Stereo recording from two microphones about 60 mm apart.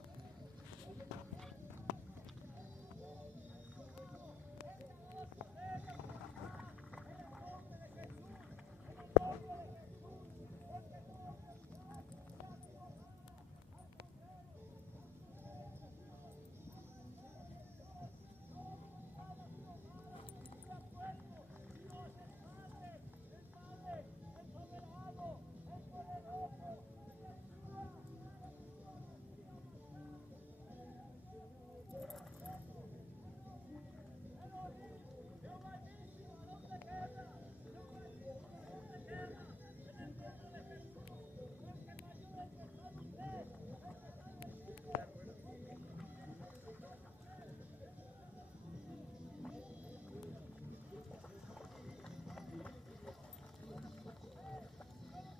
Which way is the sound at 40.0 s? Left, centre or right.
Right.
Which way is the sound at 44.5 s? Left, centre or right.
Right.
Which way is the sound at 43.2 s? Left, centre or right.
Right.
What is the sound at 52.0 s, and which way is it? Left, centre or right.
Clip-clop, centre.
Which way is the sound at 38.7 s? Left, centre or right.
Right.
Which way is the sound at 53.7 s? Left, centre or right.
Centre.